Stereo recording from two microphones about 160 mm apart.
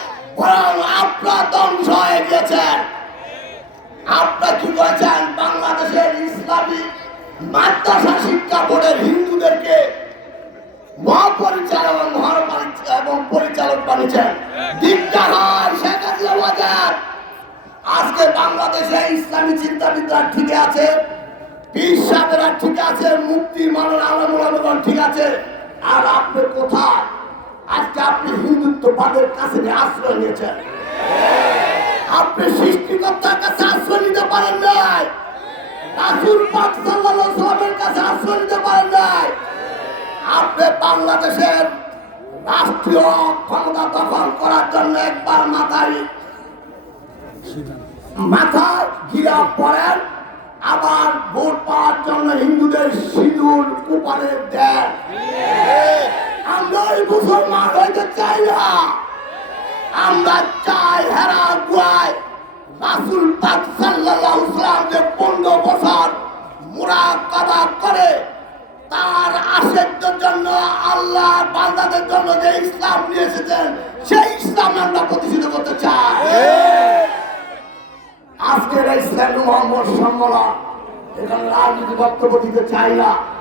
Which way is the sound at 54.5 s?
10° right (ahead or behind).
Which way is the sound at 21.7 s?
5° right (ahead or behind).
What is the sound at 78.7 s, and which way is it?
Music, 10° right (ahead or behind).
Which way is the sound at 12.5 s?
30° right (ahead or behind).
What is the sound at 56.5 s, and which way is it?
Music, 10° right (ahead or behind).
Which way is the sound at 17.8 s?
15° right (ahead or behind).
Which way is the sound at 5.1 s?
30° right (ahead or behind).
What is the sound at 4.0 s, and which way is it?
Music, 5° right (ahead or behind).